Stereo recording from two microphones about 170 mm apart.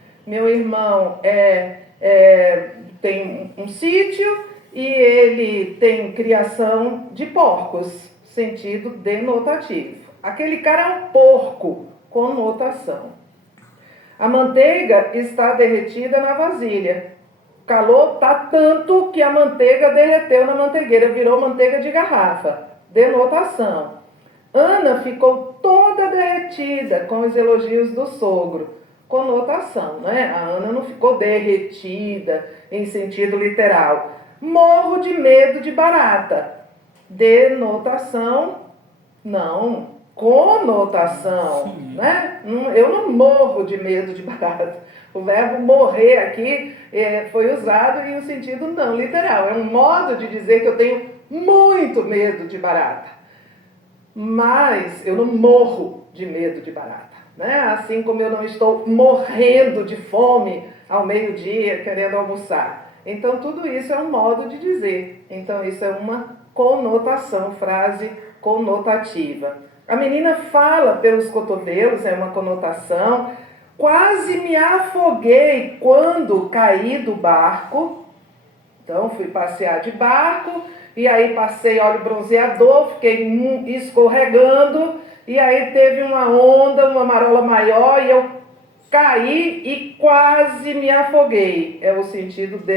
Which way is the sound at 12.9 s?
35° right (ahead or behind).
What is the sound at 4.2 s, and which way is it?
A woman's voice, 35° right (ahead or behind).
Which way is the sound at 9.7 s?
30° right (ahead or behind).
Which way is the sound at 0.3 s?
35° right (ahead or behind).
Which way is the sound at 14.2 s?
35° right (ahead or behind).